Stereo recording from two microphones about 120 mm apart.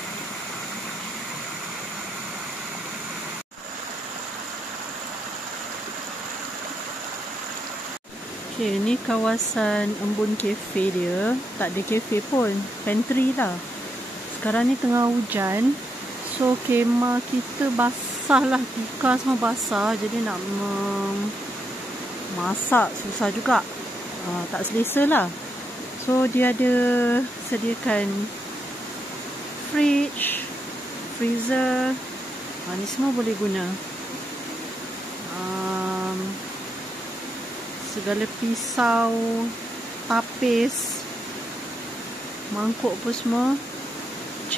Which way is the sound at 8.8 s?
5° left (ahead or behind).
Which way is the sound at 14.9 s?
20° right (ahead or behind).